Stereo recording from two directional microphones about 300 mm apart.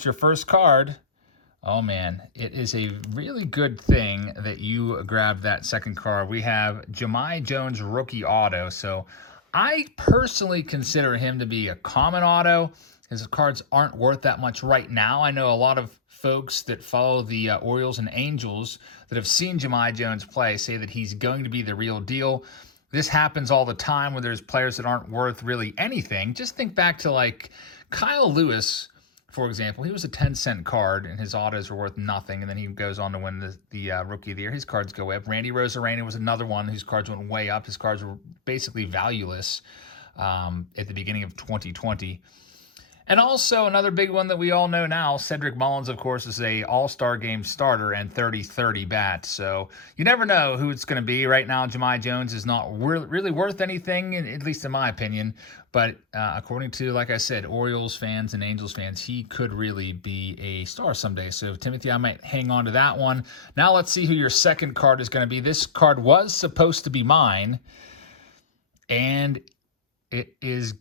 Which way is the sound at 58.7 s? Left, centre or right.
Centre.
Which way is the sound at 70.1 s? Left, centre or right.
Centre.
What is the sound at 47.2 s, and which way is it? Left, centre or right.
Speech, centre.